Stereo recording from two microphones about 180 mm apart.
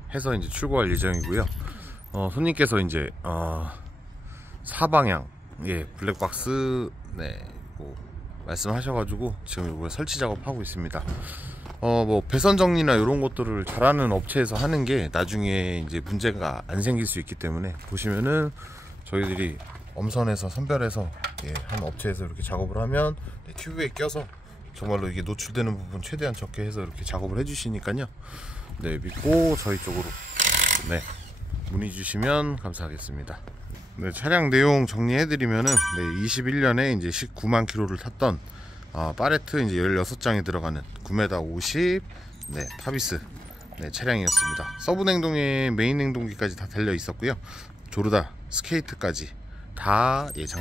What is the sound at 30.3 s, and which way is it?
Mechanisms, 45° right (ahead or behind).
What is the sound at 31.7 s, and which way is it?
Speech, 10° right (ahead or behind).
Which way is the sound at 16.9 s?
10° right (ahead or behind).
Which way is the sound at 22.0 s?
10° left (ahead or behind).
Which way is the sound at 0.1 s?
5° right (ahead or behind).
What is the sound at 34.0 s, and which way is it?
Speech, 10° right (ahead or behind).